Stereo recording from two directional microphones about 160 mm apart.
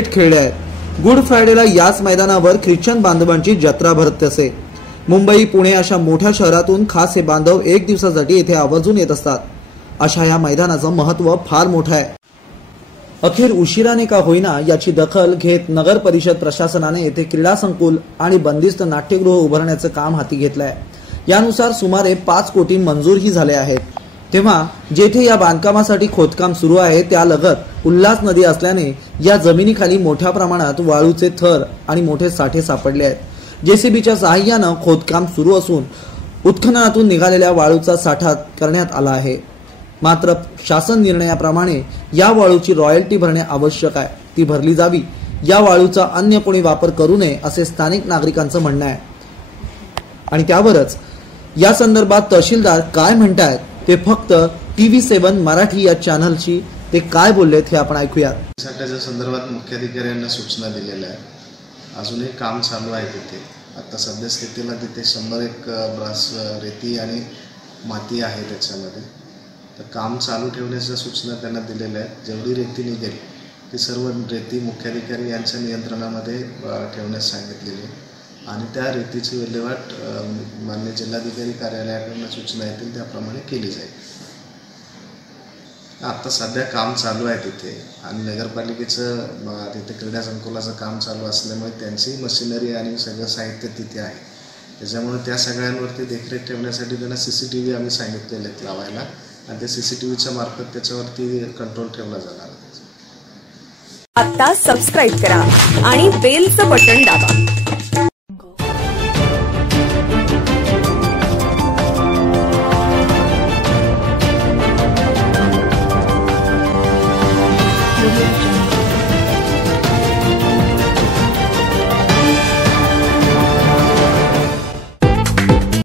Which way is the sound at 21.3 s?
25° left (ahead or behind).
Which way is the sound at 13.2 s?
25° left (ahead or behind).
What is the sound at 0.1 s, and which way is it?
A man's voice, 30° left (ahead or behind).